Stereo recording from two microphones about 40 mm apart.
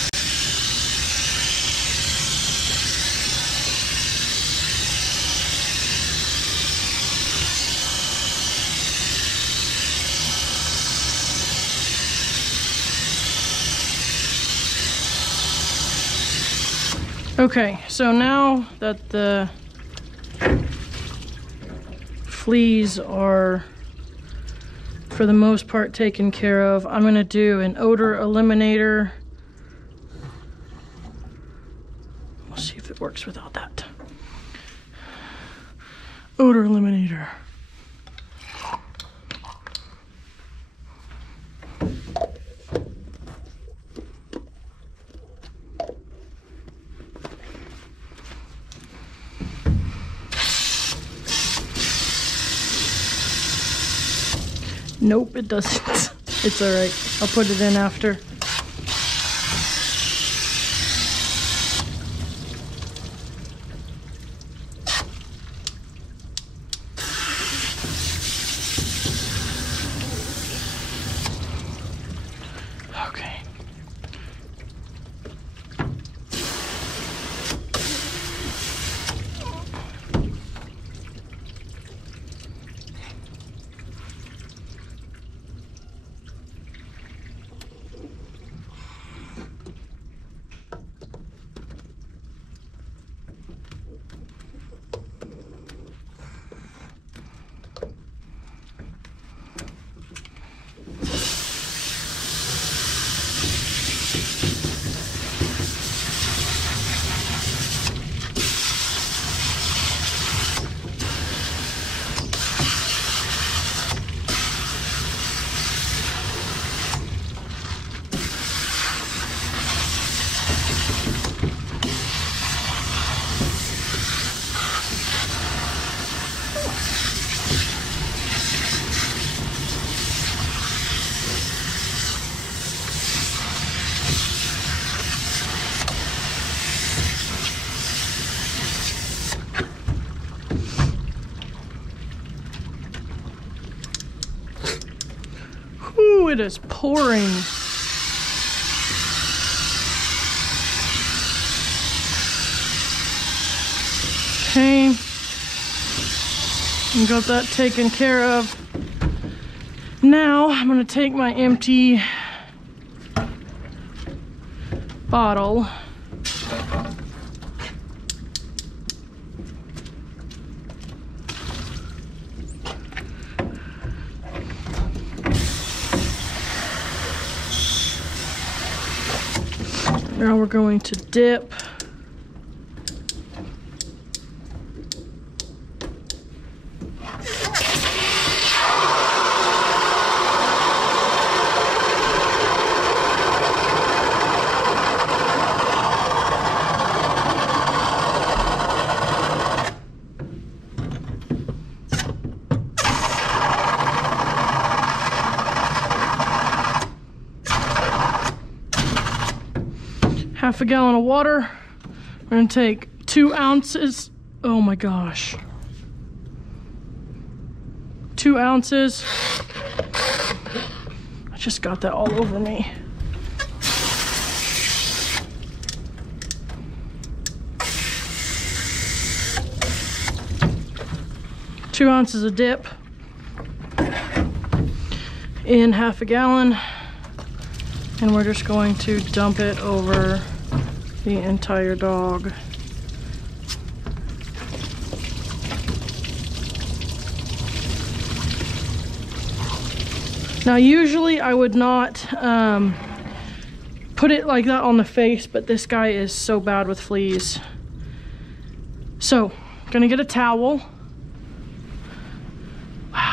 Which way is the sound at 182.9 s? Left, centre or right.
Centre.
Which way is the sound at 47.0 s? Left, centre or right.
Left.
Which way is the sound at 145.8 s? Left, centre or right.
Centre.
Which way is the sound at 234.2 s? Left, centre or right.
Left.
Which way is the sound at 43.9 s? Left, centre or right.
Centre.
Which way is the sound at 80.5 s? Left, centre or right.
Left.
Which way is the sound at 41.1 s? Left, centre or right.
Centre.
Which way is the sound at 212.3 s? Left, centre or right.
Centre.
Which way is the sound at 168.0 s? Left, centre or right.
Centre.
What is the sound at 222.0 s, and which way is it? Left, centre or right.
Speech, left.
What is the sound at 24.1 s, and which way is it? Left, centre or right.
Pour, centre.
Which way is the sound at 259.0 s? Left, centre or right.
Centre.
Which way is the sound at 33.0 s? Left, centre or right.
Centre.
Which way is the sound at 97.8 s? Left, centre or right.
Centre.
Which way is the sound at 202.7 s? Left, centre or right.
Centre.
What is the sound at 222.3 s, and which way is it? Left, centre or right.
Vehicle, centre.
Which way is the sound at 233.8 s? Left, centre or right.
Centre.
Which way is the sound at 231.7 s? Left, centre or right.
Centre.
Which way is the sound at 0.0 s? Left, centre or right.
Centre.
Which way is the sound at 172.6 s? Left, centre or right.
Centre.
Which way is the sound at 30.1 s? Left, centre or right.
Centre.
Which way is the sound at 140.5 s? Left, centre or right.
Centre.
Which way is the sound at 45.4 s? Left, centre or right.
Centre.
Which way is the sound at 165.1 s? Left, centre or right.
Centre.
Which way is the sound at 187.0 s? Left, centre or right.
Centre.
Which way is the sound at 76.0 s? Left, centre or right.
Centre.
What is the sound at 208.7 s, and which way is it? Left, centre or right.
Door, centre.